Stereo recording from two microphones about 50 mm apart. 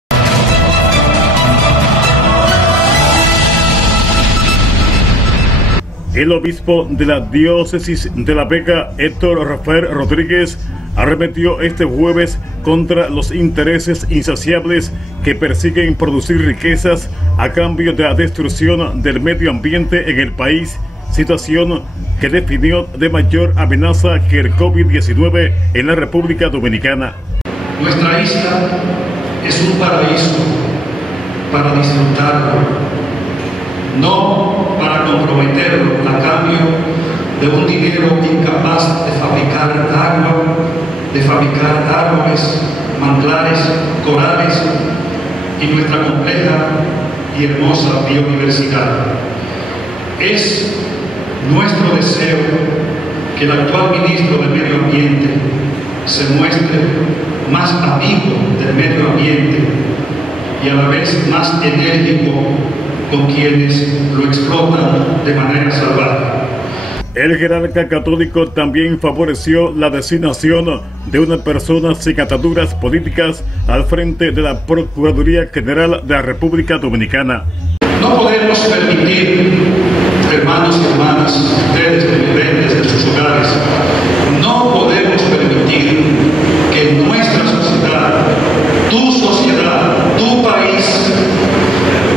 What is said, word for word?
El obispo de la diócesis de La Vega, Héctor Rafael Rodríguez, arremetió este jueves contra los intereses insaciables que persiguen producir riquezas a cambio de la destrucción del medio ambiente en el país, situación que definió de mayor amenaza que el COVID diecinueve en la República Dominicana. Nuestra isla es un paraíso para disfrutarlo, no para comprometerlo a cambio de un dinero incapaz de fabricar agua, de fabricar árboles, manglares, corales y nuestra compleja y hermosa biodiversidad. Es nuestro deseo que el actual ministro del Medio Ambiente se muestre más amigo del medio ambiente y a la vez más enérgico con quienes lo explotan de manera salvaje. El jerarca católico también favoreció la designación de una persona sin ataduras políticas al frente de la Procuraduría General de la República Dominicana. No podemos permitir, hermanos y hermanas, ustedes que me ven desde sus hogares, no podemos permitir que nuestra sociedad, tu sociedad, tu país,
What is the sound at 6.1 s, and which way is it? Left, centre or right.
A man's voice, centre.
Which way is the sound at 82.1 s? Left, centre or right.
Centre.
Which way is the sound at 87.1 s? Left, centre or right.
Left.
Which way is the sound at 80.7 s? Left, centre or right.
Centre.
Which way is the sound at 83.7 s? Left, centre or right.
Centre.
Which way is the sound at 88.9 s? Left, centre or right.
Left.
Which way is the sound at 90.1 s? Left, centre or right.
Centre.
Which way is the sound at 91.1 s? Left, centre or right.
Centre.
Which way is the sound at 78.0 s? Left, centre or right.
Left.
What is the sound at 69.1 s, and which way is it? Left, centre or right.
A man's voice, centre.